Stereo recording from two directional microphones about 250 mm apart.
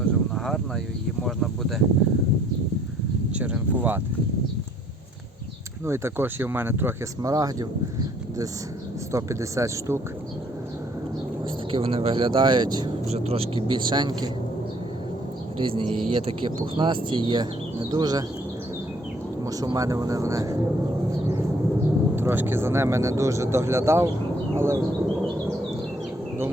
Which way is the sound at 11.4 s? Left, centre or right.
Right.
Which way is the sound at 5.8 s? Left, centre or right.
Centre.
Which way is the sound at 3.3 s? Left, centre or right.
Centre.